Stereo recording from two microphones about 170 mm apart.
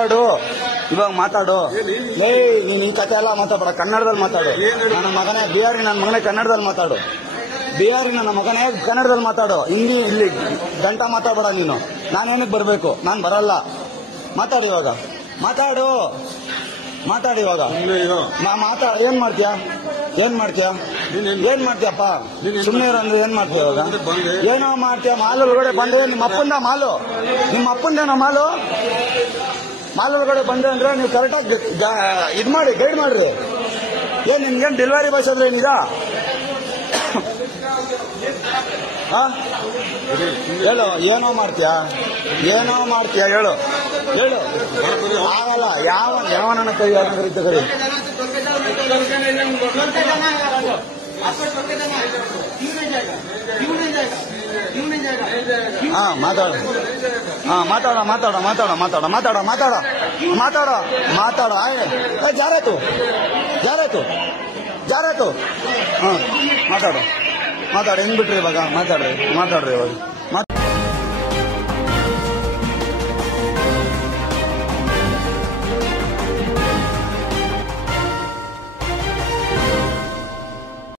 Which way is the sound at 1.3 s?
20° left (ahead or behind).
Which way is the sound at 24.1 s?
25° left (ahead or behind).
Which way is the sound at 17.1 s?
40° left (ahead or behind).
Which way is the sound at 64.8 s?
20° left (ahead or behind).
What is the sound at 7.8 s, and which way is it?
A man's voice, 30° left (ahead or behind).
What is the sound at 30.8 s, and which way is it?
A man's voice, 20° left (ahead or behind).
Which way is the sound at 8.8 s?
20° left (ahead or behind).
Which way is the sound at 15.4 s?
45° left (ahead or behind).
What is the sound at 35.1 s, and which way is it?
A man's voice, 25° left (ahead or behind).